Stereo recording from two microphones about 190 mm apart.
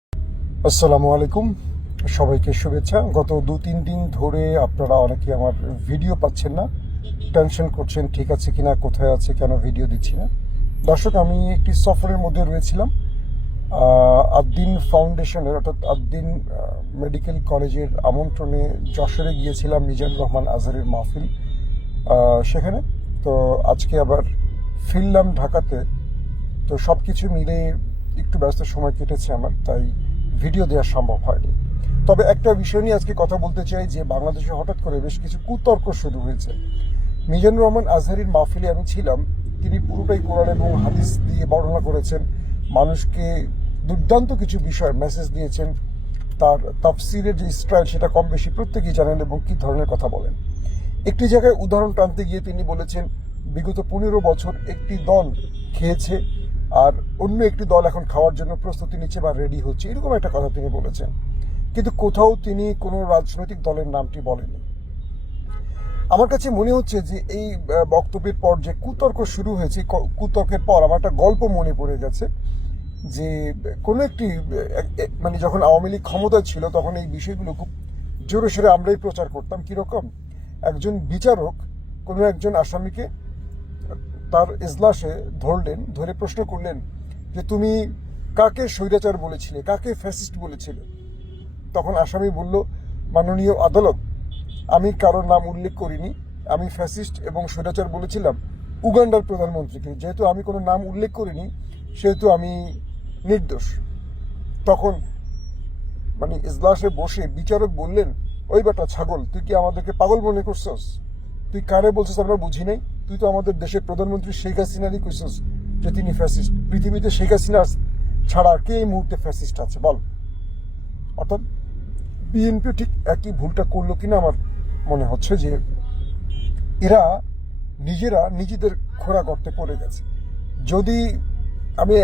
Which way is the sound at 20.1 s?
25° right (ahead or behind).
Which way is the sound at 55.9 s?
20° right (ahead or behind).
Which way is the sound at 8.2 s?
25° right (ahead or behind).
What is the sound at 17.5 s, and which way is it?
Speech, 30° right (ahead or behind).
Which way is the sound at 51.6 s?
25° right (ahead or behind).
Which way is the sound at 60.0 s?
25° right (ahead or behind).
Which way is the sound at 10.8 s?
25° right (ahead or behind).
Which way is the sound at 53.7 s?
25° right (ahead or behind).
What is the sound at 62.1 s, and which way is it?
Speech, 25° right (ahead or behind).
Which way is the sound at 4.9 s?
25° right (ahead or behind).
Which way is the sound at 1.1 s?
30° right (ahead or behind).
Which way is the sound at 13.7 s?
25° right (ahead or behind).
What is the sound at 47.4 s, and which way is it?
Speech, 20° right (ahead or behind).